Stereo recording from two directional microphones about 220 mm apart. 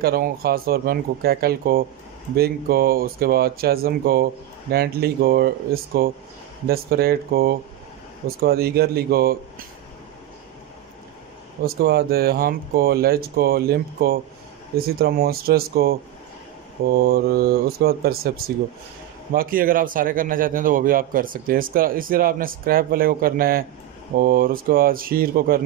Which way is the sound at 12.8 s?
45° right (ahead or behind).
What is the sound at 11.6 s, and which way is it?
Speech, 45° right (ahead or behind).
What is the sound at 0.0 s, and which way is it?
Speech, 45° right (ahead or behind).